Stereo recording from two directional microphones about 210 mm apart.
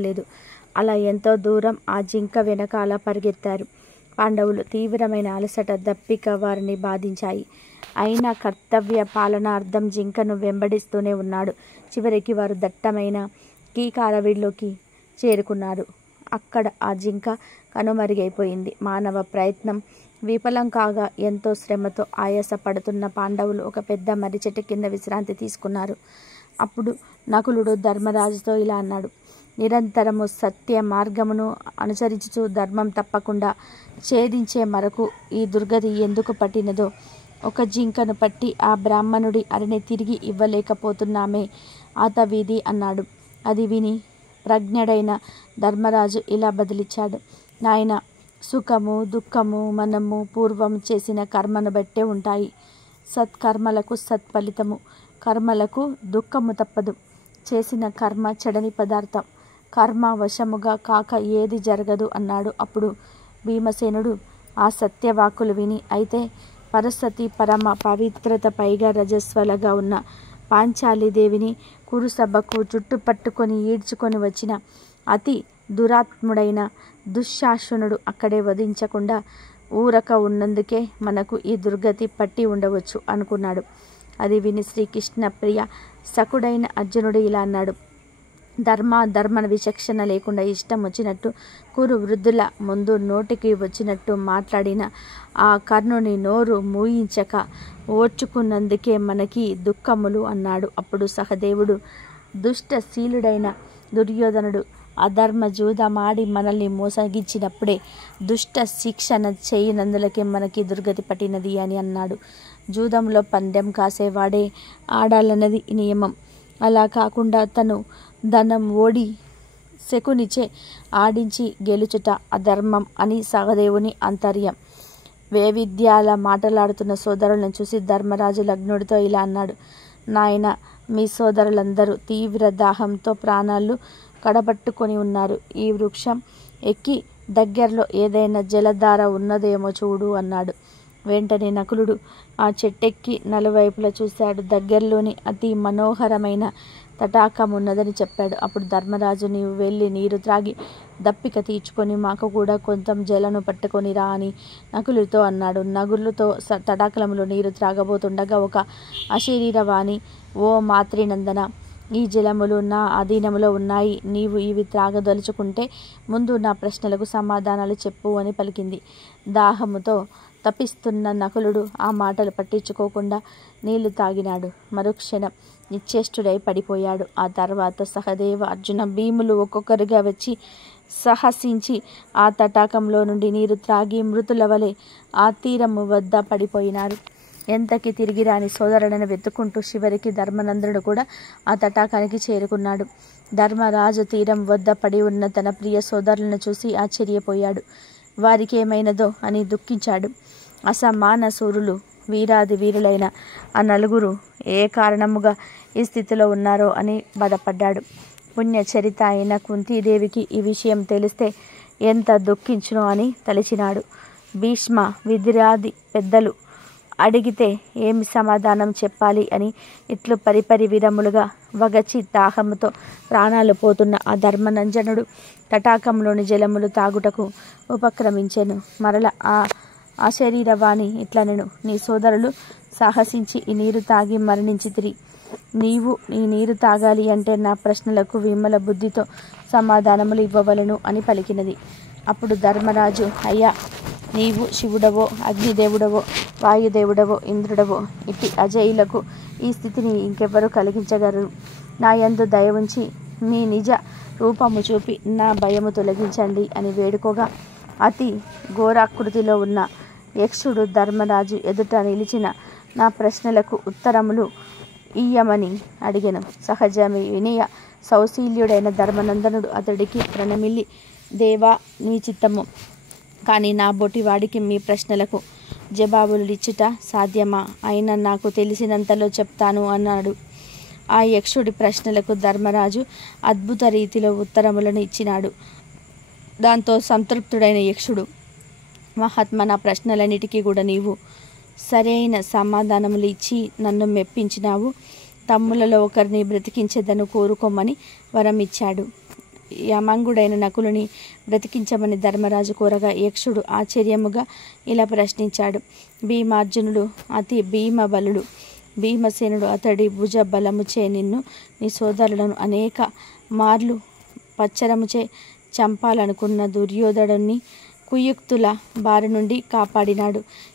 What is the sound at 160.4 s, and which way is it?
A woman's voice, 20° left (ahead or behind).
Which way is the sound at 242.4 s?
20° left (ahead or behind).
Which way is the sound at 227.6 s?
20° left (ahead or behind).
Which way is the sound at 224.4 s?
15° left (ahead or behind).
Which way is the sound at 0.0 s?
10° left (ahead or behind).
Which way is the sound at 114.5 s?
20° left (ahead or behind).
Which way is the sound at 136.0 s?
20° left (ahead or behind).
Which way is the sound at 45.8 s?
20° left (ahead or behind).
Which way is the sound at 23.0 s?
15° left (ahead or behind).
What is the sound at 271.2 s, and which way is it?
A woman's voice, 35° left (ahead or behind).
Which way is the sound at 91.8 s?
25° left (ahead or behind).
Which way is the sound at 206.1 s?
10° left (ahead or behind).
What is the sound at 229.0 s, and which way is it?
A woman's voice, 20° left (ahead or behind).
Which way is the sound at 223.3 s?
30° left (ahead or behind).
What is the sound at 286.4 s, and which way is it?
A woman's voice, 25° left (ahead or behind).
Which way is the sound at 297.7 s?
30° left (ahead or behind).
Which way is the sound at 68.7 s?
30° left (ahead or behind).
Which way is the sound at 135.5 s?
45° left (ahead or behind).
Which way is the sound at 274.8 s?
30° left (ahead or behind).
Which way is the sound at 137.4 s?
20° left (ahead or behind).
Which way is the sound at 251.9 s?
15° left (ahead or behind).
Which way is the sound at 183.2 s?
25° left (ahead or behind).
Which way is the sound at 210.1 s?
25° left (ahead or behind).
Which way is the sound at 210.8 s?
10° left (ahead or behind).